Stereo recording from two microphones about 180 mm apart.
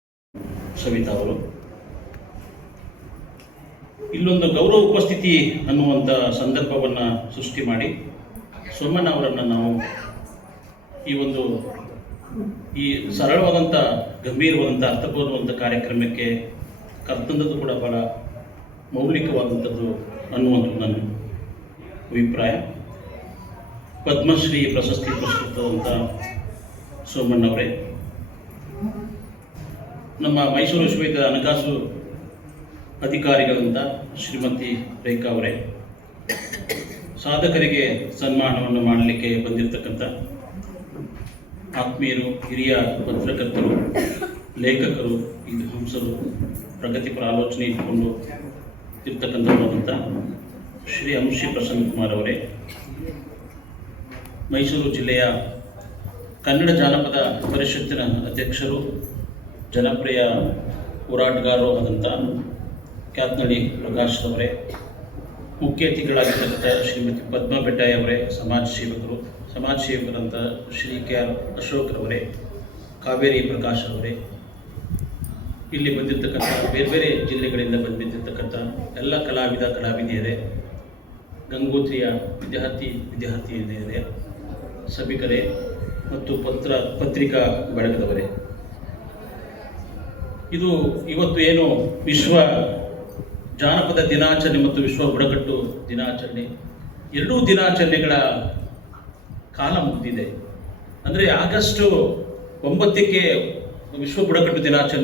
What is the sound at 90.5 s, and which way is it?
A man's voice, 60° left (ahead or behind).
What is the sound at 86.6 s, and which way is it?
A man's voice, 65° left (ahead or behind).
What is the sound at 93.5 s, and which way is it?
A man's voice, 60° left (ahead or behind).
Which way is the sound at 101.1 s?
70° left (ahead or behind).